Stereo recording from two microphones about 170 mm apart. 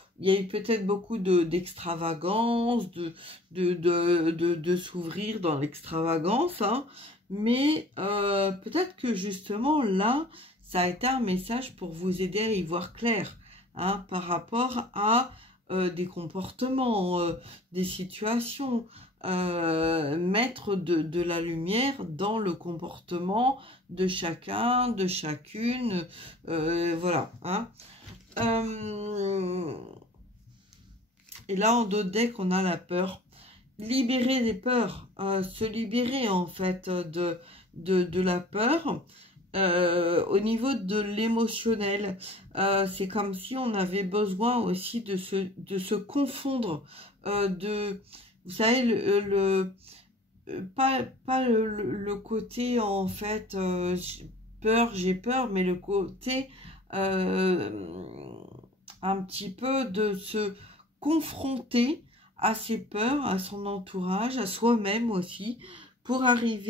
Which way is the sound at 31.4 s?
40° right (ahead or behind).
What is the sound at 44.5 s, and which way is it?
Speech, 35° right (ahead or behind).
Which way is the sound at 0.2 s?
35° right (ahead or behind).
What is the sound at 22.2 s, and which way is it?
Speech, 30° right (ahead or behind).